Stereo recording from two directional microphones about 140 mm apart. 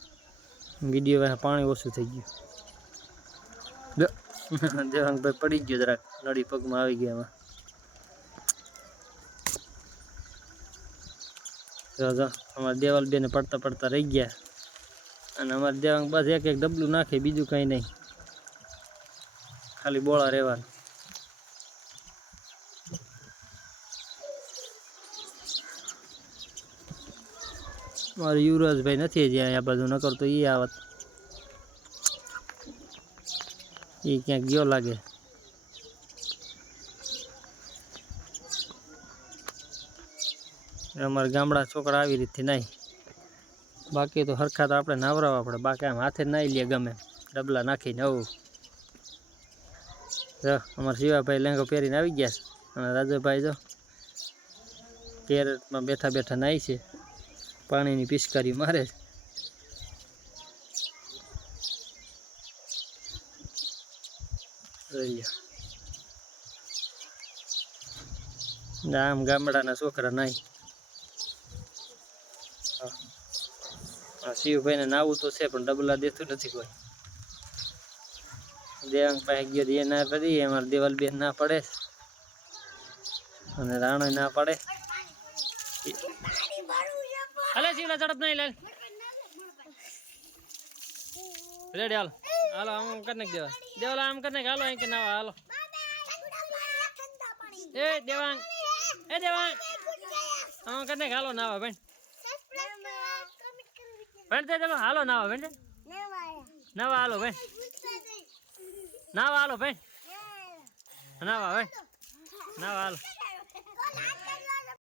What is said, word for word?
video પાણી ઓછું થઈ ગયું દેવાંગભાઈ પડી ગયો જરાક નડી પગમાં આવી ગયા એમાં અમારા દેવાલ બેને પડતા પડતા રહી ગયા અને અમારે દેવાંગ બસ એક એક ડબલું નાખે બીજું કંઈ નહીં ખાલી બોળા રહેવાનું મારે યુવરાજભાઈ નથી હજી અહીંયા બાજુ ન કરતો એ આવત એ ક્યાંક ગયો લાગે અમારા ગામડા છોકરા આવી રીતથી નાઈ બાકી તો હરખા તો આપણે નાવરાવવા પડે બાકી આમ હાથે નાઈ લે ગમે ડબલા નાખીને આવું જો અમારા શિવાભાઈ લેંગો પહેરીને આવી ગયા છે અને રાજુભાઈ જો કેરેટમાં બેઠા બેઠા નાઈ છે પાણીની પિચકારી મારે છે આમ ગામડાના છોકરા નાઈ શિવભાઈને નાવું તો છે પણ ડબલા દેતું નથી કોઈ દેવાંગ પાસે ગયો એ ના પડી અમારે દેવાલ બેન ના પડે અને રાણો ના પડે હાલે શિવલા ઝડપ નહીં લે રેડી હાલ હાલો આમ કરી નાખ દેવા દેવાલા આમ કરી નાખ હાલો અહીં કે નાવા હાલો એ દેવાંગ એ દેવાંગ આમ કરી નાખ હાલો નાવા બેન બેન તે ચલો હાલો નાવા બેન નાવા હાલો બેન નાવા હાલો બેન નાવા બેન નાવા હાલો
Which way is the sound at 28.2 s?
20° right (ahead or behind).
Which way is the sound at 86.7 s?
60° left (ahead or behind).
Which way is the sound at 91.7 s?
5° left (ahead or behind).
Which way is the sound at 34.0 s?
15° right (ahead or behind).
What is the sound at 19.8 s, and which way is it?
Speech, 15° right (ahead or behind).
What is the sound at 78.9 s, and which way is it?
Speech, 10° right (ahead or behind).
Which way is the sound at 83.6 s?
5° right (ahead or behind).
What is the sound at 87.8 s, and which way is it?
Speech, centre (ahead or behind).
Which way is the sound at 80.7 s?
5° right (ahead or behind).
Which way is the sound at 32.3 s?
25° right (ahead or behind).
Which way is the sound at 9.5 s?
80° right.